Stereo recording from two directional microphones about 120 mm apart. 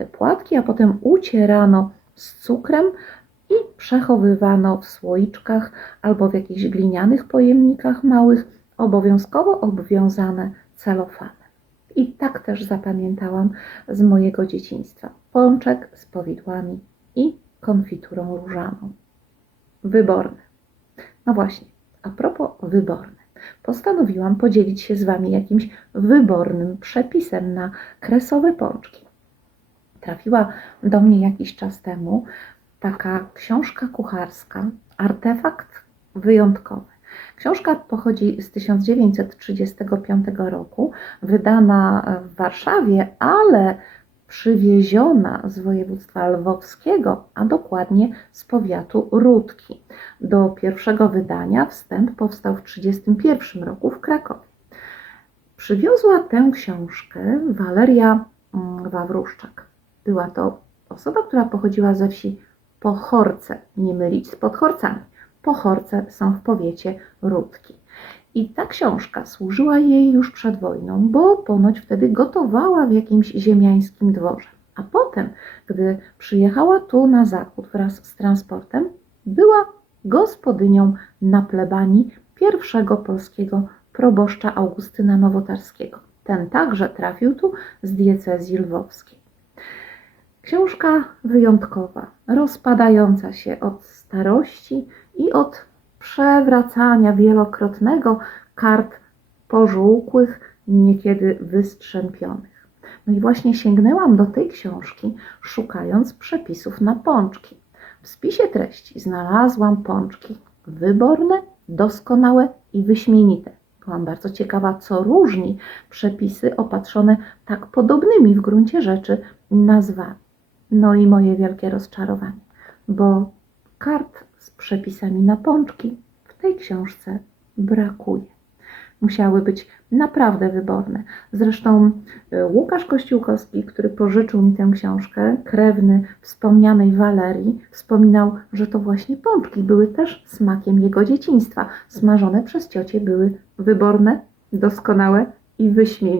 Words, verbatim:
te płatki, a potem ucierano z cukrem i przechowywano w słoiczkach albo w jakichś glinianych pojemnikach małych, obowiązkowo obwiązane celofanem. I tak też zapamiętałam z mojego dzieciństwa. Pączek z powidłami i konfiturą różaną. Wyborne. No właśnie, a propos wyborne. Postanowiłam podzielić się z Wami jakimś wybornym przepisem na kresowe pączki. Trafiła do mnie jakiś czas temu taka książka kucharska, artefakt wyjątkowy. Książka pochodzi z tysiąc dziewięćset trzydziestego piątego roku, wydana w Warszawie, ale przywieziona z województwa lwowskiego, a dokładnie z powiatu Rudki. Do pierwszego wydania wstęp powstał w tysiąc dziewięćset trzydziestym pierwszym roku w Krakowie. Przywiozła tę książkę Waleria Wawruszczak. Była to osoba, która pochodziła ze wsi Pochorce, nie mylić z Podhorcami. Pochorce są w powiecie Rudki. I ta książka służyła jej już przed wojną, bo ponoć wtedy gotowała w jakimś ziemiańskim dworze. A potem, gdy przyjechała tu na zachód wraz z transportem, była gospodynią na plebanii pierwszego polskiego proboszcza Augustyna Nowotarskiego. Ten także trafił tu z diecezji lwowskiej. Książka wyjątkowa, rozpadająca się od starości i od przewracania wielokrotnego kart pożółkłych, niekiedy wystrzępionych. No i właśnie sięgnęłam do tej książki, szukając przepisów na pączki. W spisie treści znalazłam pączki wyborne, doskonałe i wyśmienite. Byłam bardzo ciekawa, co różni przepisy opatrzone tak podobnymi w gruncie rzeczy nazwami. No i moje wielkie rozczarowanie, bo kart z przepisami na pączki w tej książce brakuje. Musiały być naprawdę wyborne. Zresztą Łukasz Kościółkowski, który pożyczył mi tę książkę, krewny wspomnianej Walerii, wspominał, że to właśnie pączki były też smakiem jego dzieciństwa. Smażone przez ciocię były wyborne, doskonałe i wyśmienite.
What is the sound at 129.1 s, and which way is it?
A woman's voice, 25° left (ahead or behind).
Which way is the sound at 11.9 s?
20° left (ahead or behind).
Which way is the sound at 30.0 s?
20° left (ahead or behind).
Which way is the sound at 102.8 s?
25° left (ahead or behind).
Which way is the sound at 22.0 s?
25° left (ahead or behind).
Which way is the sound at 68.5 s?
25° left (ahead or behind).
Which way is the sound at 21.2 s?
25° left (ahead or behind).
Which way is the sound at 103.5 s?
25° left (ahead or behind).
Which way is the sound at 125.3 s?
20° left (ahead or behind).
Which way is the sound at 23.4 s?
25° left (ahead or behind).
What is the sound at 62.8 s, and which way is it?
Speech, 20° left (ahead or behind).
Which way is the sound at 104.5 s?
25° left (ahead or behind).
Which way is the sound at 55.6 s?
25° left (ahead or behind).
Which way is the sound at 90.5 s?
25° left (ahead or behind).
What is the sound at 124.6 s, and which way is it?
Speech, 25° left (ahead or behind).